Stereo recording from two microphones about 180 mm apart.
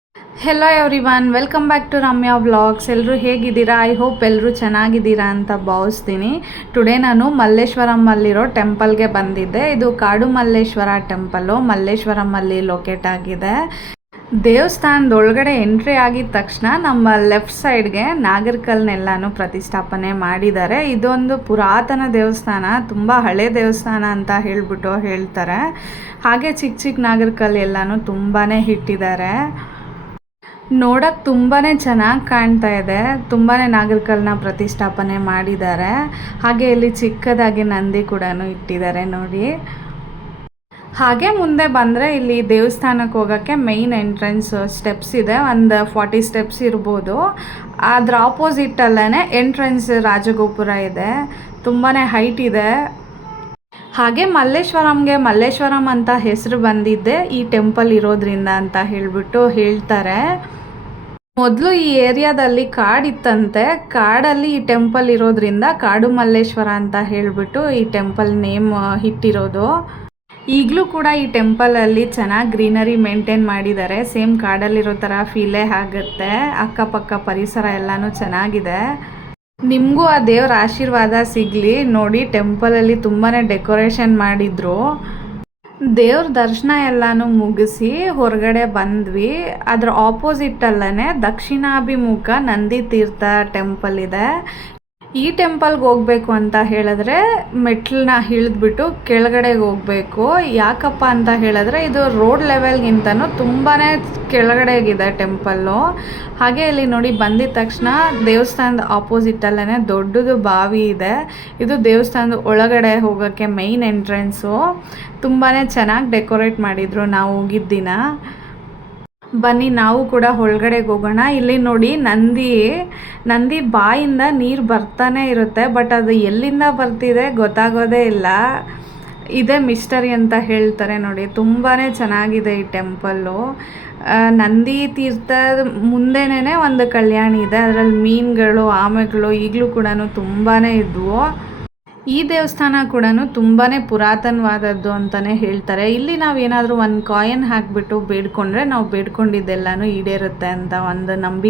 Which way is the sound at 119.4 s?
15° right (ahead or behind).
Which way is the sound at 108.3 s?
20° right (ahead or behind).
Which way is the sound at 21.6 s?
10° right (ahead or behind).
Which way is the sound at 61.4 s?
20° right (ahead or behind).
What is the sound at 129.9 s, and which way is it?
A woman's voice, 10° right (ahead or behind).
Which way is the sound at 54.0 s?
20° right (ahead or behind).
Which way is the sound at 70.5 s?
10° right (ahead or behind).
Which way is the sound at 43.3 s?
10° right (ahead or behind).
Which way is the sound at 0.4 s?
20° right (ahead or behind).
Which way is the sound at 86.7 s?
15° right (ahead or behind).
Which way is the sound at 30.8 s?
10° right (ahead or behind).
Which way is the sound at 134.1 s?
15° right (ahead or behind).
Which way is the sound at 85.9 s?
20° right (ahead or behind).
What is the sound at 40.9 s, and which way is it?
A woman's voice, 15° right (ahead or behind).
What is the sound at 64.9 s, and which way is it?
A woman's voice, 20° right (ahead or behind).